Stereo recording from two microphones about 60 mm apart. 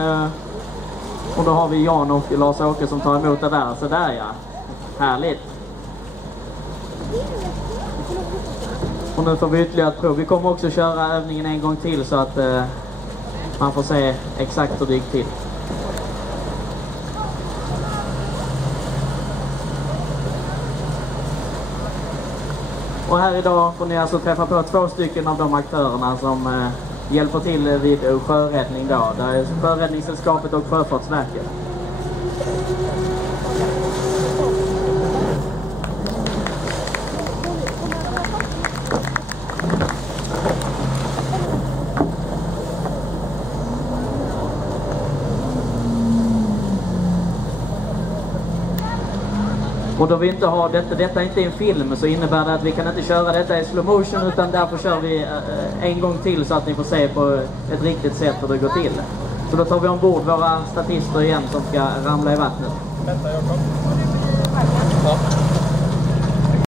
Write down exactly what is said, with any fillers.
Och då har vi Jan och Lars-Åke som tar emot det där. Så där ja, härligt. Och nu får vi ytterligare prov. Vi kommer också köra övningen en gång till så att eh, man får se exakt hur det gick till. Och här idag får ni alltså träffa på två stycken av de aktörerna som eh, hjälper till vid sjöräddning då. Det är Sjöräddningssällskapet och Sjöfartsverket. Och då vi inte har detta, detta är inte en film, så innebär det att vi kan inte köra detta i slow motion, utan därför kör vi eh, en gång till så att ni får se på ett riktigt sätt hur det går till. Så då tar vi ombord våra statister igen som ska ramla i vattnet. Vänta, jag kommer. Ja.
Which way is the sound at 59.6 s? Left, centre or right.
Left.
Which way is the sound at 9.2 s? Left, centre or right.
Left.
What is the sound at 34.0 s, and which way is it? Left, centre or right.
Vehicle, centre.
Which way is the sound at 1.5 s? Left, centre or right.
Left.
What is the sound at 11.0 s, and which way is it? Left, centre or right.
Speech, left.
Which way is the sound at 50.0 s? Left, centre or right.
Left.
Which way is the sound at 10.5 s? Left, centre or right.
Left.